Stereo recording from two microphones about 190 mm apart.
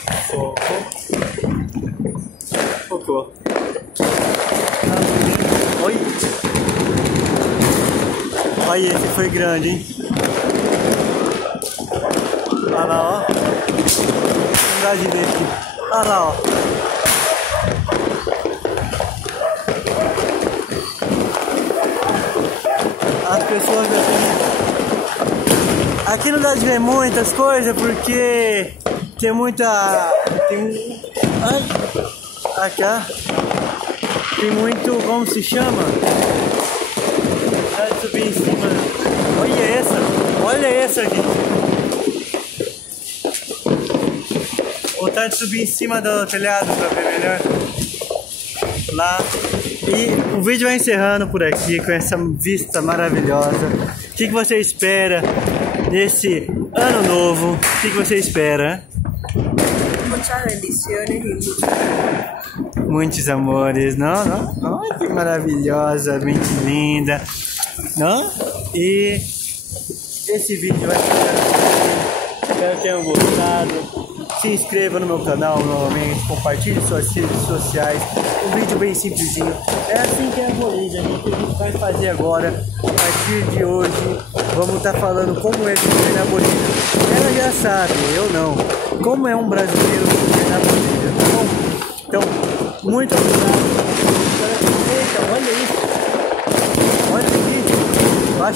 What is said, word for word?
fuoco, ecco, olha, olha, esse foi grande, hein, olha lá, ó, grande desse, olha lá, ó, as pessoas assim, aqui não dá de ver muitas coisas porque tem muita, tem, ai, aqui, ó, tem muito, como se chama? Vai subir em cima. Olha essa, olha essa aqui. Vou tentar de subir em cima do telhado para ver melhor. Lá. E o vídeo vai encerrando por aqui com essa vista maravilhosa. O que, que você espera nesse ano novo? O que, que você espera? Muchas bendiciones y muitos amores, não? não? Ai, que maravilhosa, bem linda, não? E esse vídeo vai ficar. Espero que tenham gostado. Se inscreva no meu canal novamente, compartilhe suas redes sociais. Um vídeo bem simplesinho. É assim que é a Bolívia, gente. O que a gente vai fazer agora, a partir de hoje, vamos estar falando como é viver na Bolívia. Ela já sabe, eu não. Como é um brasileiro viver na Bolívia, tá bom? Então, muito obrigado. Eita, olha isso. Olha aqui.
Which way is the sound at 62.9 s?
Centre (ahead or behind).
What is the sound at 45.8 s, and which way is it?
Speech, 5° left (ahead or behind).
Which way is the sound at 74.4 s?
25° right (ahead or behind).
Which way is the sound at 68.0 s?
35° right (ahead or behind).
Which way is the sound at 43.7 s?
15° right (ahead or behind).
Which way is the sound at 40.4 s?
5° left (ahead or behind).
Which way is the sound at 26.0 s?
15° right (ahead or behind).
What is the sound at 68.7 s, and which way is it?
Stir, 55° right (ahead or behind).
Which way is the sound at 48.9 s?
10° left (ahead or behind).